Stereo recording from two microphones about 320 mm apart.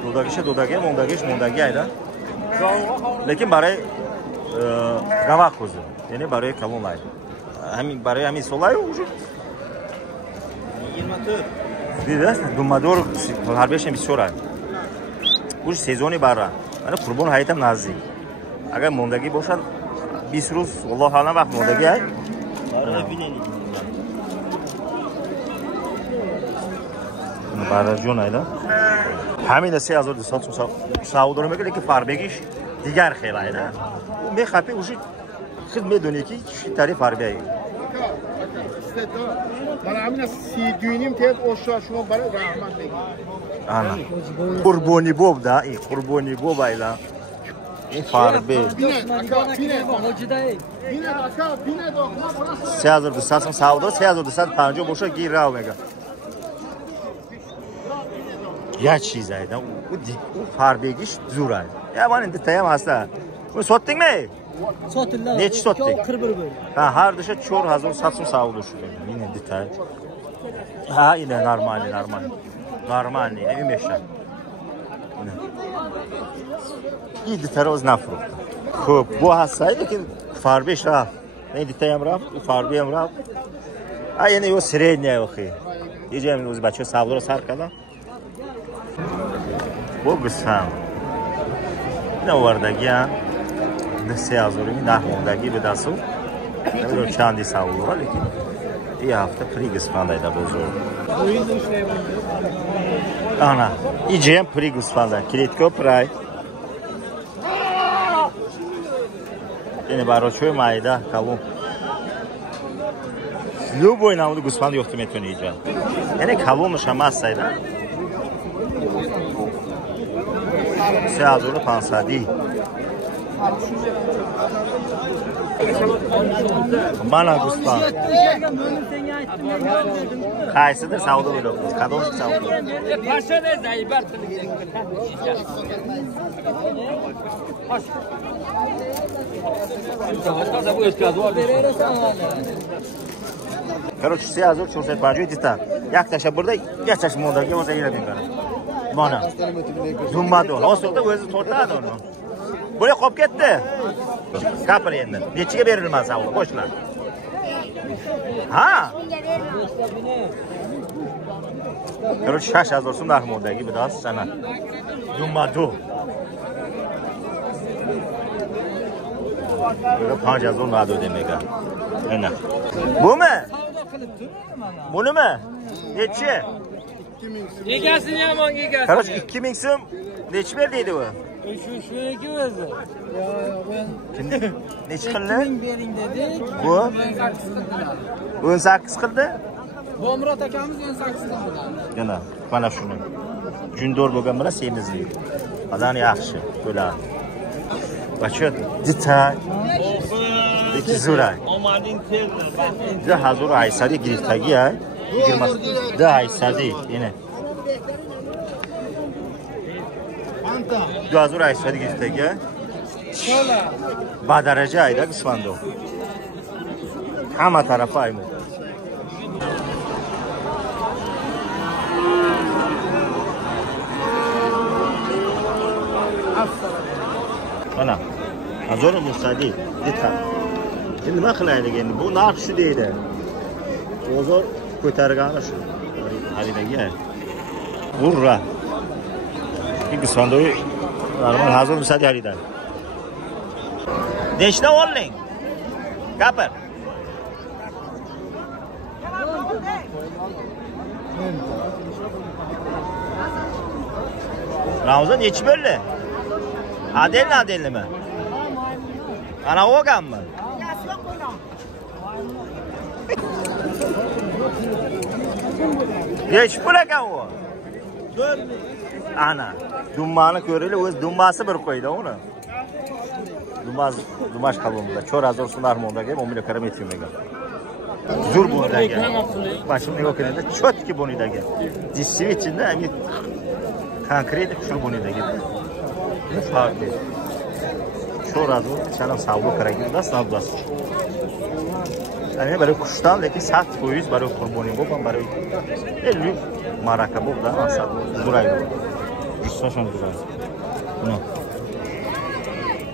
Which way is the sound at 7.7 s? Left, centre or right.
Centre.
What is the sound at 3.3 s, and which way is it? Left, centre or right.
A man's voice, centre.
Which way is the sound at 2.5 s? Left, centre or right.
Left.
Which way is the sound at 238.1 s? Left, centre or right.
Centre.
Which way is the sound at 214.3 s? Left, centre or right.
Centre.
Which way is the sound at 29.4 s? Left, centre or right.
Centre.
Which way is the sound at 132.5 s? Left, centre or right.
Left.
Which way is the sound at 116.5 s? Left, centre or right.
Centre.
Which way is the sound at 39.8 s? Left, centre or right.
Left.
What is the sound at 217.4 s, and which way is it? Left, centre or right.
Speech, centre.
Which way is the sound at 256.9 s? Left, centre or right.
Centre.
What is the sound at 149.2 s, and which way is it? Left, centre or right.
Speech, left.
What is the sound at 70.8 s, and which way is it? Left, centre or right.
A man's voice, centre.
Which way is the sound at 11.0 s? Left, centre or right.
Left.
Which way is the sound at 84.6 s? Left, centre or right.
Left.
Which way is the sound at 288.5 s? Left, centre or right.
Centre.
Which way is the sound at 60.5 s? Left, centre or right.
Centre.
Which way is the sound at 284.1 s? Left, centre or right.
Centre.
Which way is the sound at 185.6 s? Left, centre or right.
Centre.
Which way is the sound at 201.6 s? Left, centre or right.
Centre.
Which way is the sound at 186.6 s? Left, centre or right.
Centre.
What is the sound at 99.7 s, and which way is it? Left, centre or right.
A man's voice, centre.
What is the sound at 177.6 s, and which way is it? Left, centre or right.
A man's voice, centre.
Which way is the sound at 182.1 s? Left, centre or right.
Left.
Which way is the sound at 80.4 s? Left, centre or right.
Centre.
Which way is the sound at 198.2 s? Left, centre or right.
Centre.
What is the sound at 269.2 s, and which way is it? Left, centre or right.
Speech, centre.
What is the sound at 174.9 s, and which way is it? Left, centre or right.
A man's voice, centre.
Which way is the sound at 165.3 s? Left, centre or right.
Centre.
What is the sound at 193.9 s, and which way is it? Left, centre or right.
Speech, centre.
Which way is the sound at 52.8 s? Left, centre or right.
Centre.